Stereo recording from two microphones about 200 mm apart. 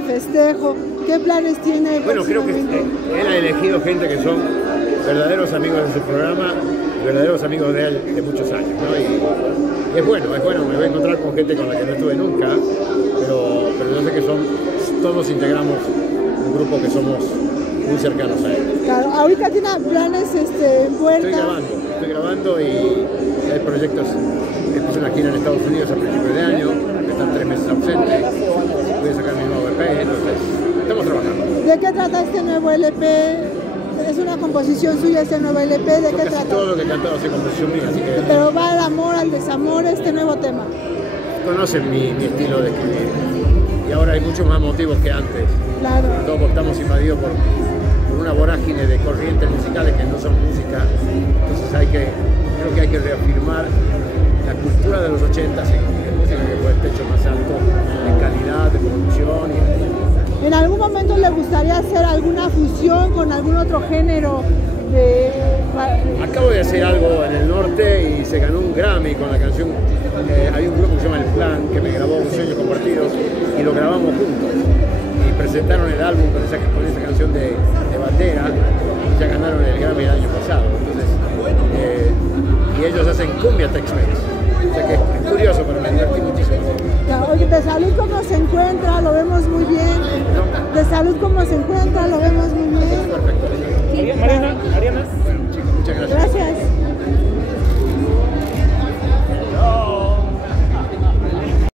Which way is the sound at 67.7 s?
15° right (ahead or behind).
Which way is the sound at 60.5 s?
20° left (ahead or behind).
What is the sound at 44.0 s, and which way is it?
Speech, 5° left (ahead or behind).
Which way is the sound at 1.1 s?
20° left (ahead or behind).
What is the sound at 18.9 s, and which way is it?
A woman's voice, 20° left (ahead or behind).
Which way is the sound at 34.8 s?
20° left (ahead or behind).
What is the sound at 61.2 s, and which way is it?
Speech, 15° left (ahead or behind).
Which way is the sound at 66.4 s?
Centre (ahead or behind).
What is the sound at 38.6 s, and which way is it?
Speech, 20° left (ahead or behind).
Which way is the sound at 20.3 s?
25° left (ahead or behind).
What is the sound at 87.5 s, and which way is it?
Chatter, 15° left (ahead or behind).